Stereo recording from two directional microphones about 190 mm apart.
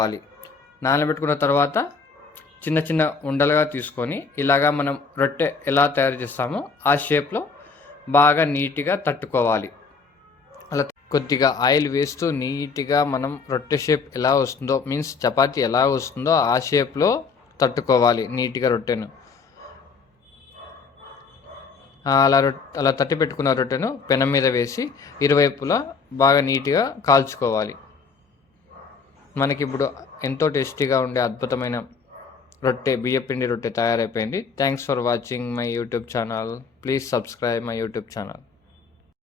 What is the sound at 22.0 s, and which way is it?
Speech, 20° left (ahead or behind).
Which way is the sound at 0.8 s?
15° left (ahead or behind).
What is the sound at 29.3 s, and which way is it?
Speech, 15° left (ahead or behind).